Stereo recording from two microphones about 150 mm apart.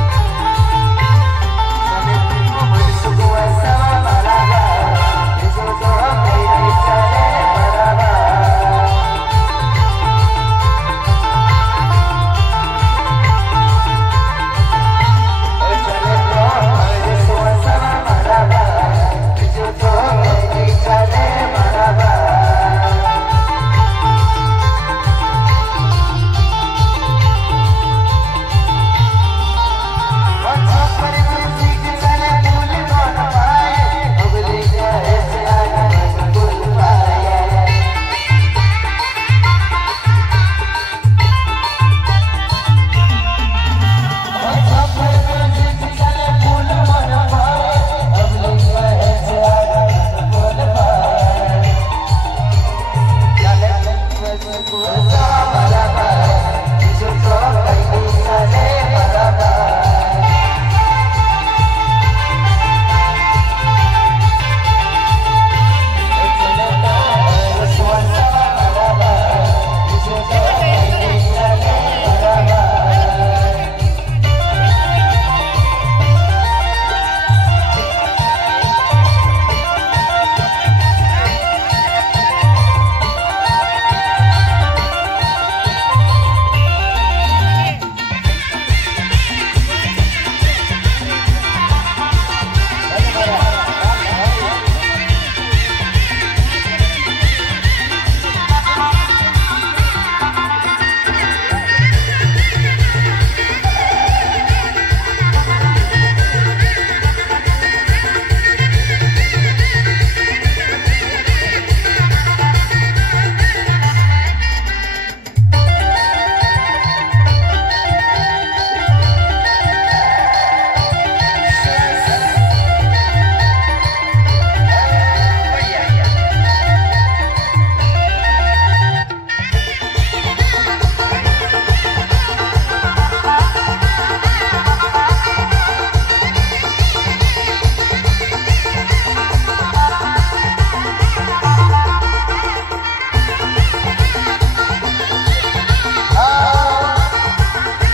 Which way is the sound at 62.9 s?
25° right (ahead or behind).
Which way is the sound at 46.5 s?
40° left (ahead or behind).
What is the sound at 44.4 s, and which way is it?
Music, 25° left (ahead or behind).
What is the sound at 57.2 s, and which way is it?
Music, 20° right (ahead or behind).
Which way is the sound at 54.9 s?
25° right (ahead or behind).